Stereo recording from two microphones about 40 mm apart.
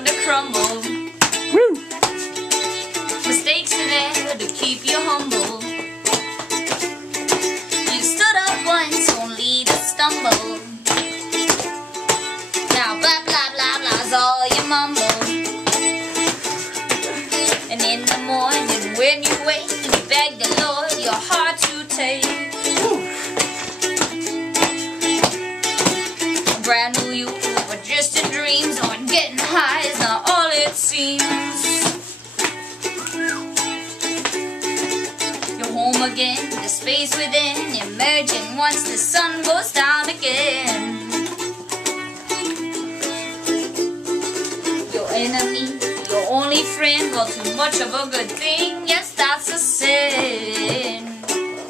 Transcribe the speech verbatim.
to crumble. Woo! Mistakes are there to keep you humble. You stood up once only to stumble. Now blah blah blah blah's all you mumble. And in the morning when you wake, you beg the Lord your heart to take. Woo. A brand new you, but just in dreams, on getting high is not all it seems. You're home again, the space within, emerging once the sun goes down again. Your enemy, your only friend, well, too much of a good thing, yes, that's a sin.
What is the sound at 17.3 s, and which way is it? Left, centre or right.
Music, centre.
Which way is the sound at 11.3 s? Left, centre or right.
Centre.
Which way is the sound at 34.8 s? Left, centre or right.
Centre.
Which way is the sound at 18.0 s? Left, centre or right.
Left.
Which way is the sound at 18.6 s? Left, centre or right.
Centre.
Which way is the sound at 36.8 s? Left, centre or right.
Centre.